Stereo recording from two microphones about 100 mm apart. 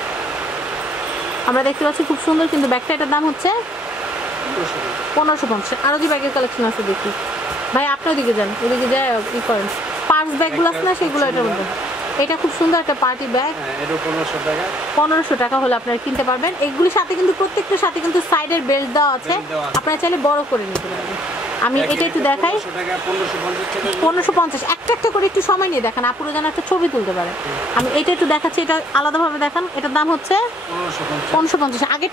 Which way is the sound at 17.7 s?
25° left (ahead or behind).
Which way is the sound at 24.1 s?
20° left (ahead or behind).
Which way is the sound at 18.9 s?
40° left (ahead or behind).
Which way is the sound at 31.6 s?
35° left (ahead or behind).